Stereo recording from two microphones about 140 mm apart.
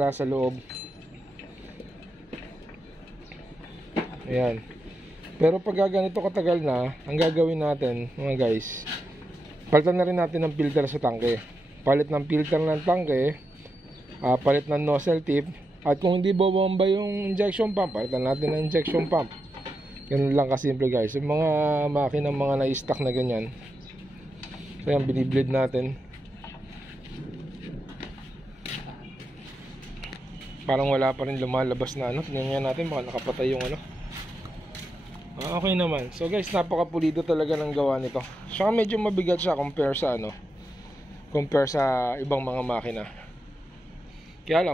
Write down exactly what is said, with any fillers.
Sa loob. Ayan. Pero pag ganito katagal na, ang gagawin natin mga guys, palitan na rin natin ng filter sa tangke. Palit ng filter ng tangke, uh, palit ng nozzle tip, at kung hindi bobomba yung injection pump, palitan natin ng injection pump. Ganun lang kasimple guys. Yung mga makina mga na-stock na ganyan, so yan, binibleed natin. Parang wala pa rin lumalabas na ano. Tingnan natin, baka nakapatay yung ano. Ah, okay naman. So guys, napakapulido talaga ng gawa nito. Saka medyo mabigat siya compare sa ano, compare sa ibang mga makina. Kaya lang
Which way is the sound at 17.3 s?
5° right (ahead or behind).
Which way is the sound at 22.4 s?
10° right (ahead or behind).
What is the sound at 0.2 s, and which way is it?
A man's voice, 15° right (ahead or behind).